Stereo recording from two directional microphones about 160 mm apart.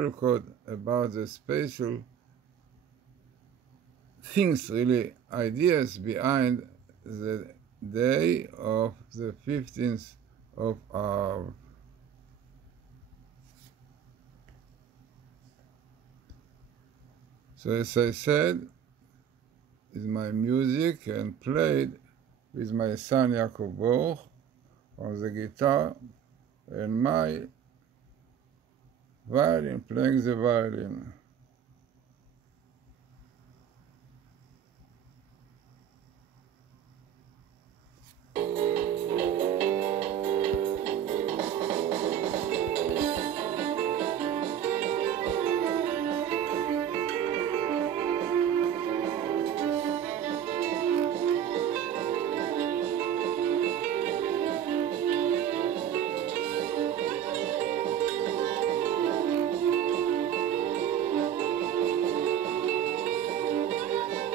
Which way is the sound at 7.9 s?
10° right (ahead or behind).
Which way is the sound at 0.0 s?
15° right (ahead or behind).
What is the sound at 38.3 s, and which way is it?
Music, 55° right (ahead or behind).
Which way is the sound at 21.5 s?
10° right (ahead or behind).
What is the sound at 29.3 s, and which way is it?
Speech, 20° right (ahead or behind).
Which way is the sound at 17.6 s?
10° right (ahead or behind).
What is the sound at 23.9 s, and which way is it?
Speech, 15° right (ahead or behind).